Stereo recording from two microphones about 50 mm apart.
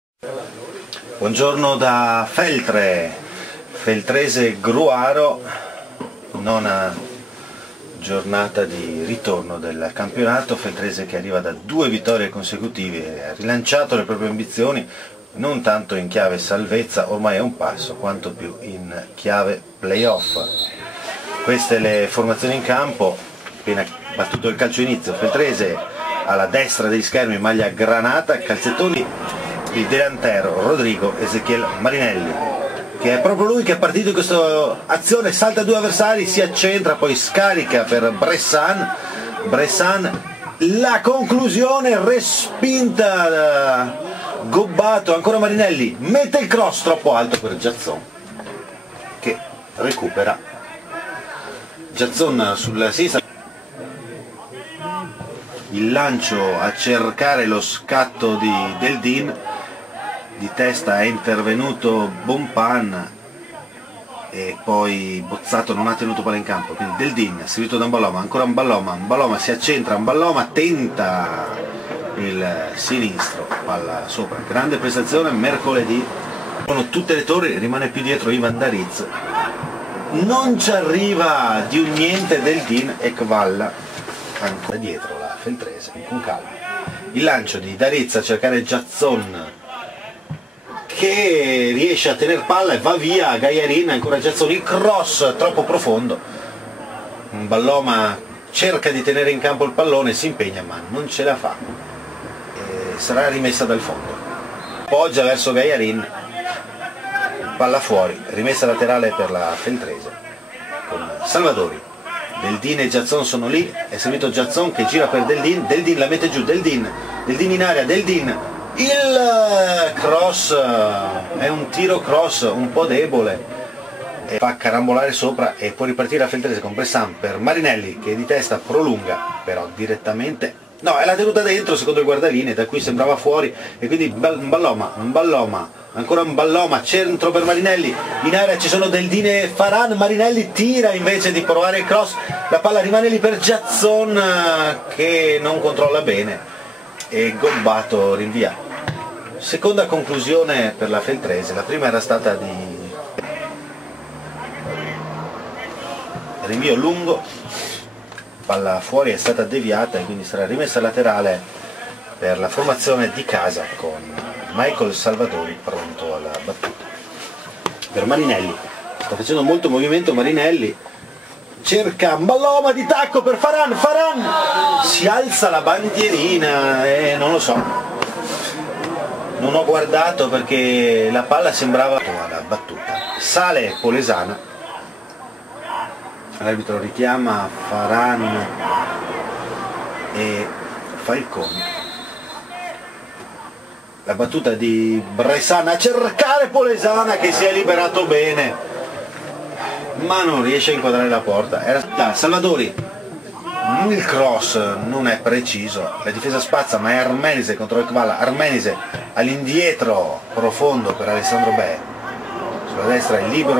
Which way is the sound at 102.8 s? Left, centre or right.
Right.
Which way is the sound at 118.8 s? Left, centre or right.
Right.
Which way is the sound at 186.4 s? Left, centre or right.
Right.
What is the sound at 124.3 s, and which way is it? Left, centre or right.
A man's voice, right.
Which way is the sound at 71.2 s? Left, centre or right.
Right.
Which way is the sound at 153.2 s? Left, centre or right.
Right.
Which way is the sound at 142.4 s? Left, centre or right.
Right.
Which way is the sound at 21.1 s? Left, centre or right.
Right.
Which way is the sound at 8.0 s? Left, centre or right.
Right.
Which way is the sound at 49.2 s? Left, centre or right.
Right.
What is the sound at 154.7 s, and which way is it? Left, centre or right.
Vehicle, right.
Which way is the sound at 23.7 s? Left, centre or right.
Right.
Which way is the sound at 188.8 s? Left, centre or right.
Right.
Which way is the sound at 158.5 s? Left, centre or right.
Right.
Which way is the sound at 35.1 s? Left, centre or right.
Right.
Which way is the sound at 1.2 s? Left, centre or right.
Right.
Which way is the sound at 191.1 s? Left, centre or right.
Right.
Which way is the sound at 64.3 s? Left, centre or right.
Right.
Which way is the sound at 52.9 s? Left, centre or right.
Right.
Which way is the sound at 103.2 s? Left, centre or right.
Centre.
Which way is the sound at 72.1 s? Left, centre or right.
Right.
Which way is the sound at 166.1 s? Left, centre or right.
Right.